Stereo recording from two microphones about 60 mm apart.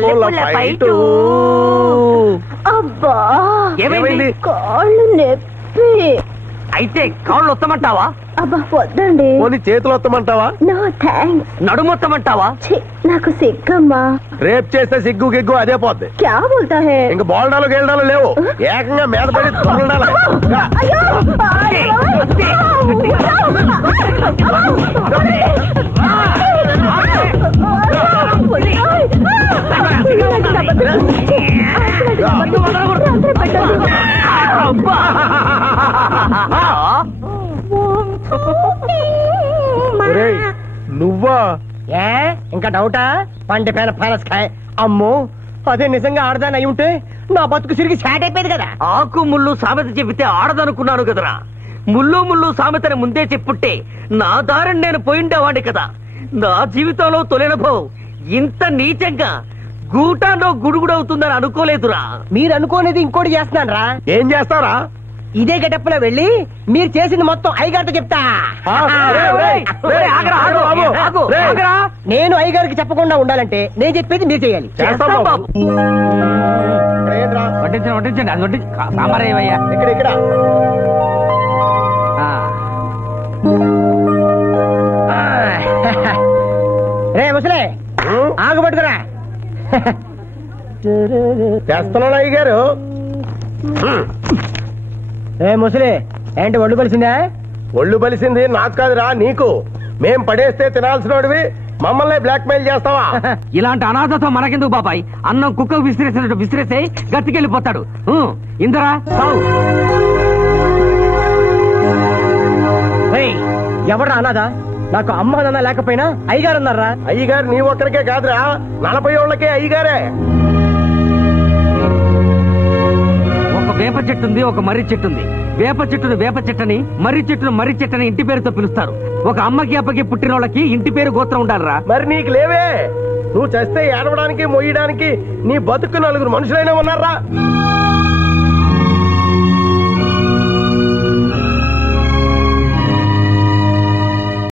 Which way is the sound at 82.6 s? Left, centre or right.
Right.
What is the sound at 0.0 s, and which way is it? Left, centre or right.
Speech, right.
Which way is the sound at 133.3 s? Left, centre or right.
Right.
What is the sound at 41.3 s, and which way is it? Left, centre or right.
Speech, right.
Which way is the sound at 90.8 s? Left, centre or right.
Right.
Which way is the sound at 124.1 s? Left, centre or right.
Right.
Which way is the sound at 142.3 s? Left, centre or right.
Right.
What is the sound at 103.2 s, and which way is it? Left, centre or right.
A man's voice, right.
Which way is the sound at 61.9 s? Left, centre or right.
Right.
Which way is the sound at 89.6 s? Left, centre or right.
Right.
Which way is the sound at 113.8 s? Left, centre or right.
Right.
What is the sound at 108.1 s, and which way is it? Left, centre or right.
Music, right.